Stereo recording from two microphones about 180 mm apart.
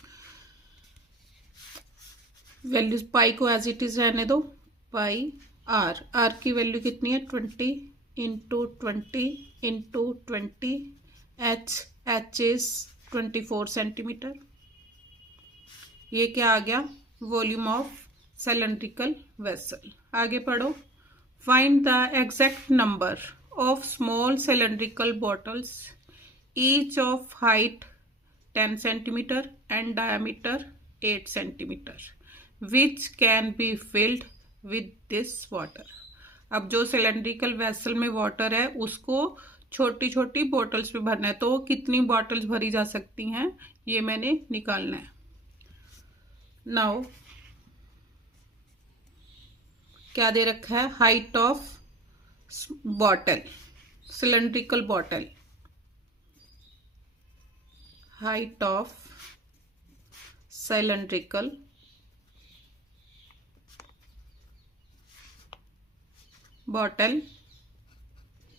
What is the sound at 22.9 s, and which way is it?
Speech, 10° right (ahead or behind).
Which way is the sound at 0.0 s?
20° right (ahead or behind).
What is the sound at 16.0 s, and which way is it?
Speech, 15° right (ahead or behind).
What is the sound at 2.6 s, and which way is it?
Speech, 20° right (ahead or behind).